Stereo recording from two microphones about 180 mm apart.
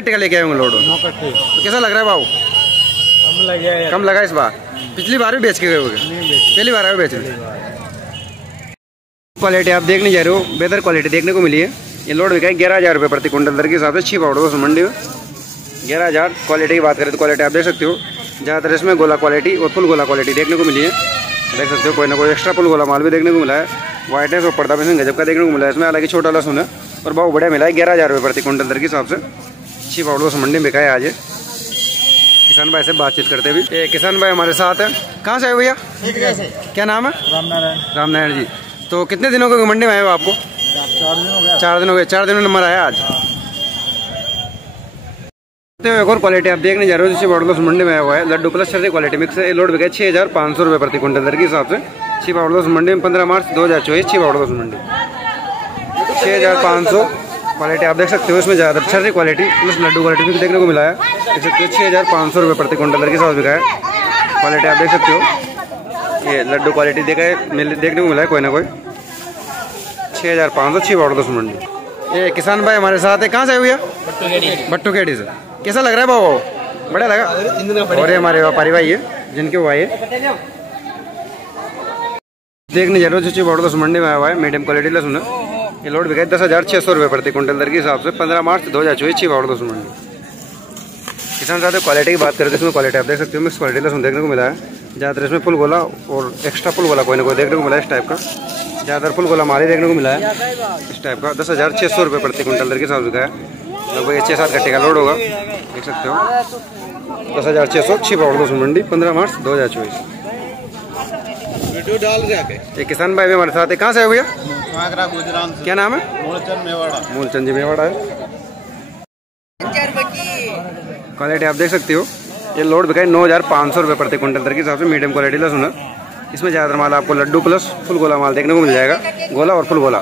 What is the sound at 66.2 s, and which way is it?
Speech, 5° left (ahead or behind).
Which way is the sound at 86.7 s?
Centre (ahead or behind).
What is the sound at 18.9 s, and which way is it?
Speech, 15° right (ahead or behind).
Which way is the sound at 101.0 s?
Centre (ahead or behind).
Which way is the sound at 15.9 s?
Centre (ahead or behind).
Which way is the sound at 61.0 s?
45° left (ahead or behind).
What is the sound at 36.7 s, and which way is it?
Speech, centre (ahead or behind).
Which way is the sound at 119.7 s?
55° left (ahead or behind).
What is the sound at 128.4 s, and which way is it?
Speech, 5° left (ahead or behind).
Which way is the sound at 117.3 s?
Centre (ahead or behind).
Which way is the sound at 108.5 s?
10° right (ahead or behind).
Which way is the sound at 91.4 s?
5° left (ahead or behind).